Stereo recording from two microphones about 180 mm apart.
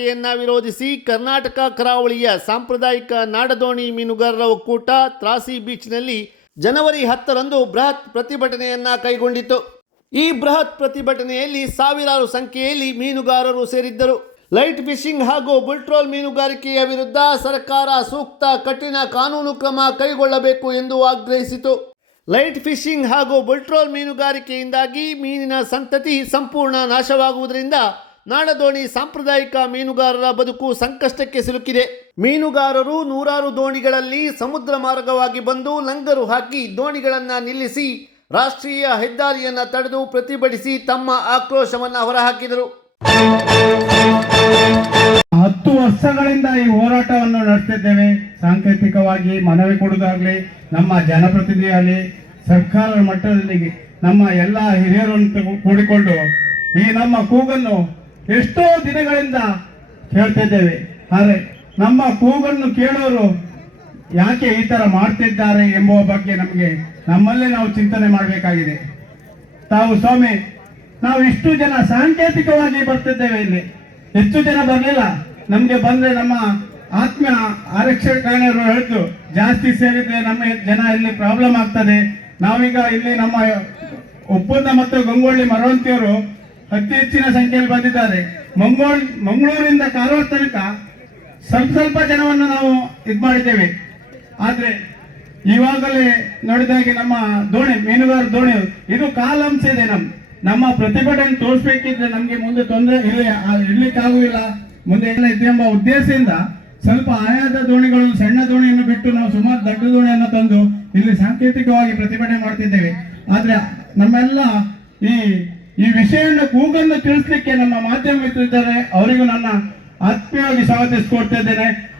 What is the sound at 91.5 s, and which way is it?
A man's voice, 25° right (ahead or behind).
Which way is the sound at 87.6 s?
25° right (ahead or behind).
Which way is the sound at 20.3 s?
25° left (ahead or behind).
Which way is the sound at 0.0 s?
50° left (ahead or behind).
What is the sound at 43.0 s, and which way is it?
Music, centre (ahead or behind).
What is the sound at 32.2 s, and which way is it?
Speech, 25° left (ahead or behind).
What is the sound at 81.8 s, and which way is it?
A man's voice, 25° right (ahead or behind).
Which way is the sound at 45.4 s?
15° right (ahead or behind).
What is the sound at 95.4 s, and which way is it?
A man's voice, 25° right (ahead or behind).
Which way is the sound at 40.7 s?
20° left (ahead or behind).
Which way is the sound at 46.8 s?
20° right (ahead or behind).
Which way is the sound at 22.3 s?
40° left (ahead or behind).